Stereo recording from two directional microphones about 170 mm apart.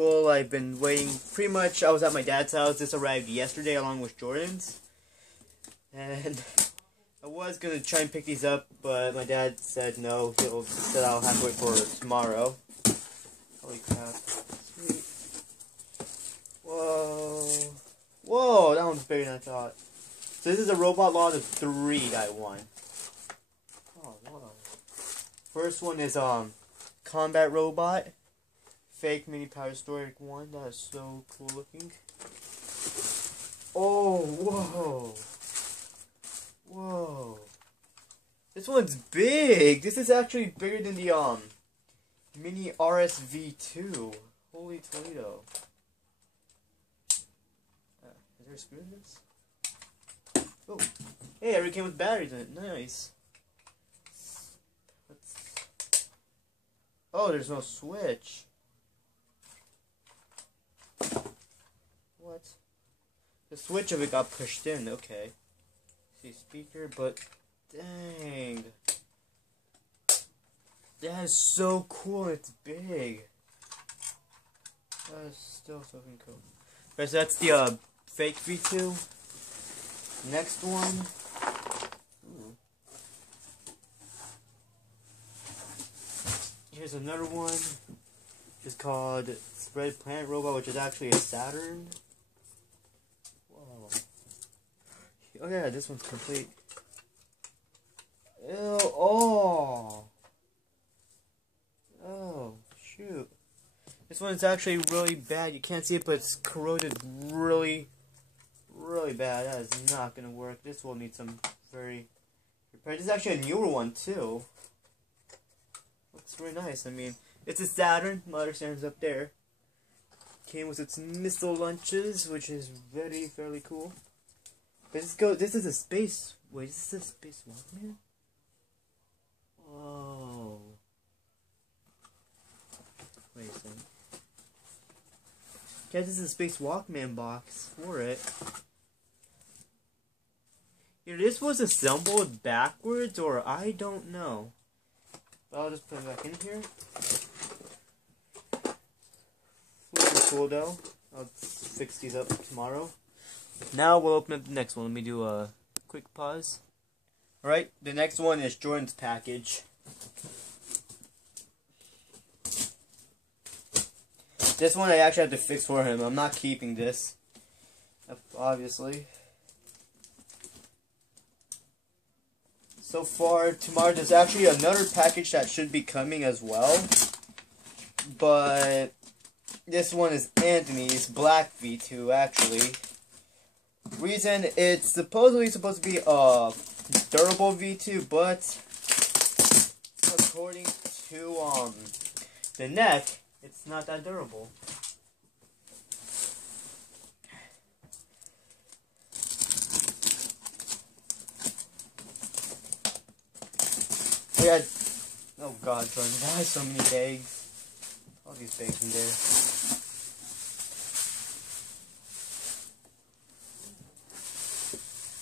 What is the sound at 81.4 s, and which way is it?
Crushing, 5° left (ahead or behind).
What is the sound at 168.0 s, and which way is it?
Speech, 10° right (ahead or behind).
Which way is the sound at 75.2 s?
5° right (ahead or behind).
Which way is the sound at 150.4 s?
10° left (ahead or behind).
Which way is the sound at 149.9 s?
25° left (ahead or behind).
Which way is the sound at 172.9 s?
10° left (ahead or behind).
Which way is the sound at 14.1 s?
15° left (ahead or behind).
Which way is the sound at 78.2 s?
Centre (ahead or behind).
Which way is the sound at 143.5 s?
5° left (ahead or behind).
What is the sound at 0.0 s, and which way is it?
Speech, 5° right (ahead or behind).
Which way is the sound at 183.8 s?
Centre (ahead or behind).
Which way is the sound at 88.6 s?
15° left (ahead or behind).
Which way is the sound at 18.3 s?
5° left (ahead or behind).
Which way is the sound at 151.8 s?
15° left (ahead or behind).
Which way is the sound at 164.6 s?
10° right (ahead or behind).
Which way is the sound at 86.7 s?
Centre (ahead or behind).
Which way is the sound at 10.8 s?
15° left (ahead or behind).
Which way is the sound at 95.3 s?
10° left (ahead or behind).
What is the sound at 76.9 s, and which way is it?
Speech, centre (ahead or behind).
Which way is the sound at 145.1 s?
15° left (ahead or behind).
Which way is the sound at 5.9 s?
Centre (ahead or behind).